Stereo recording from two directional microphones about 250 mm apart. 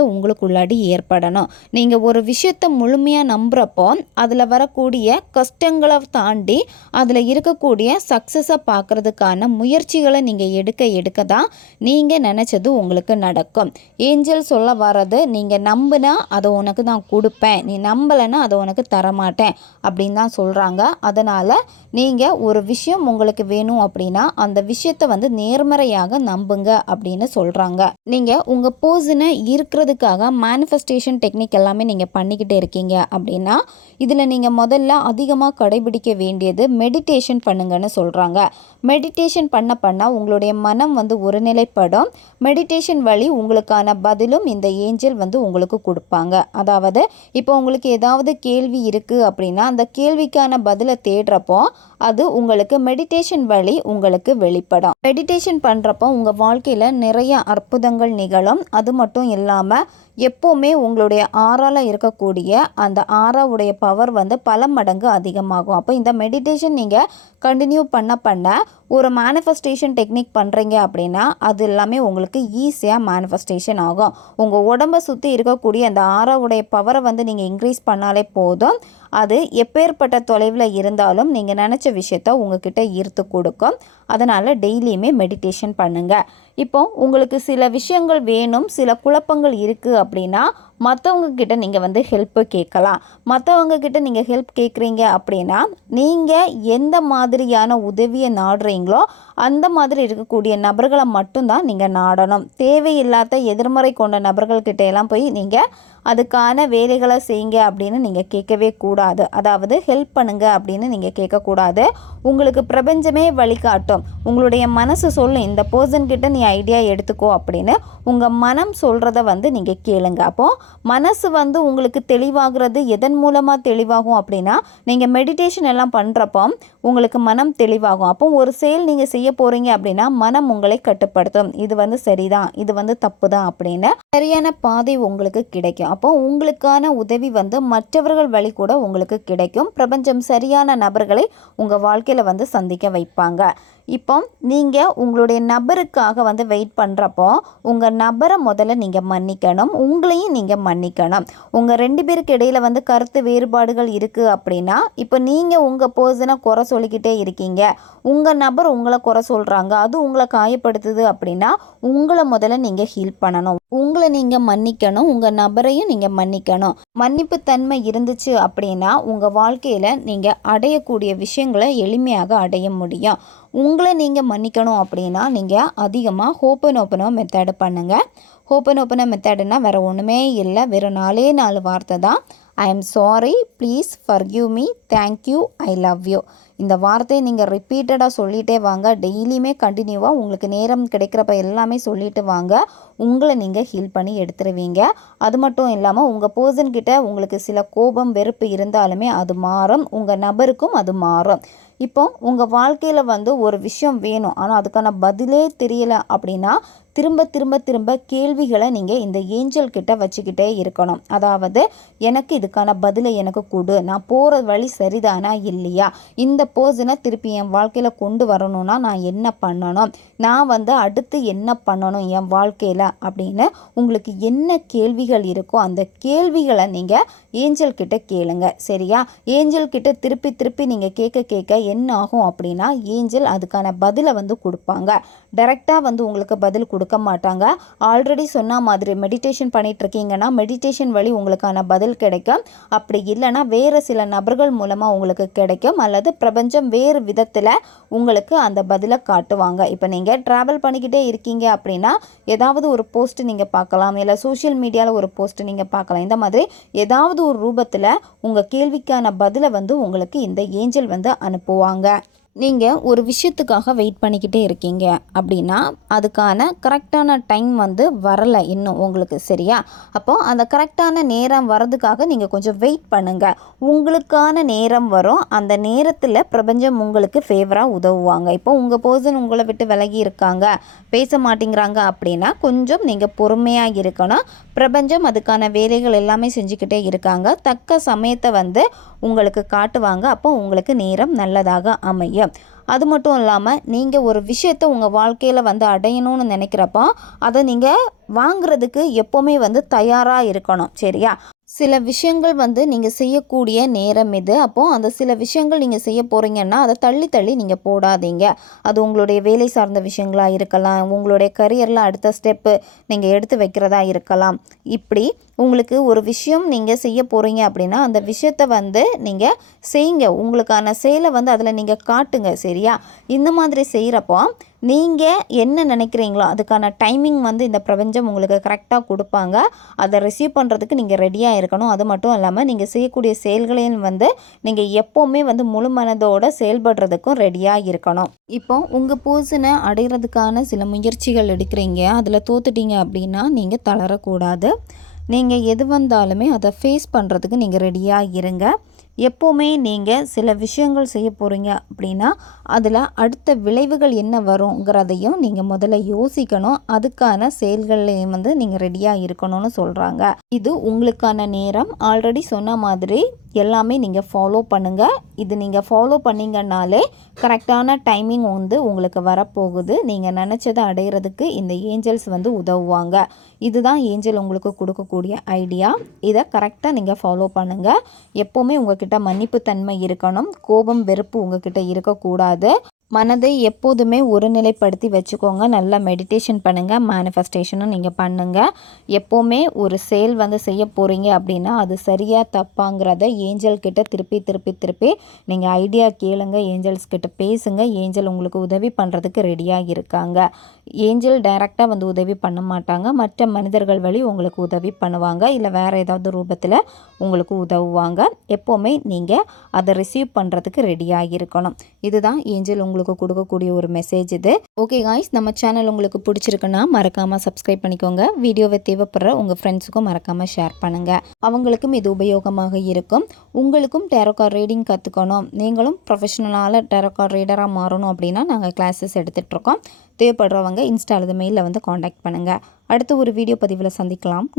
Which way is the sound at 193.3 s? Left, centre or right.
Centre.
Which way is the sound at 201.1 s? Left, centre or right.
Centre.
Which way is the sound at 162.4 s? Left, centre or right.
Centre.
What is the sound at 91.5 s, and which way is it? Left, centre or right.
A woman's voice, left.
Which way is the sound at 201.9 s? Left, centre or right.
Left.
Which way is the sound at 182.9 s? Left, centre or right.
Left.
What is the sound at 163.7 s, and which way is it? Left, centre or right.
Speech, left.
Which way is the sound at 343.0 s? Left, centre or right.
Left.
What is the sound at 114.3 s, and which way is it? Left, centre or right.
A woman's voice, left.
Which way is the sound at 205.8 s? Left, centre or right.
Left.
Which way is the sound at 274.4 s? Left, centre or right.
Left.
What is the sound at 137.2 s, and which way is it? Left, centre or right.
Speech, left.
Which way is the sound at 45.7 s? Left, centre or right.
Left.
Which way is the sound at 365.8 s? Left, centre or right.
Left.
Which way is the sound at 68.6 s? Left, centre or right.
Left.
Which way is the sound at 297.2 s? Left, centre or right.
Left.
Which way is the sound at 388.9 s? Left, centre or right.
Left.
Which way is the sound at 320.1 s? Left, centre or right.
Left.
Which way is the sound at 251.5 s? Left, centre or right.
Left.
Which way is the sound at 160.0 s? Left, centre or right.
Left.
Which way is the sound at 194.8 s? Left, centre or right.
Left.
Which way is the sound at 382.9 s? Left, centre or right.
Left.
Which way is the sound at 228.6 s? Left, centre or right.
Left.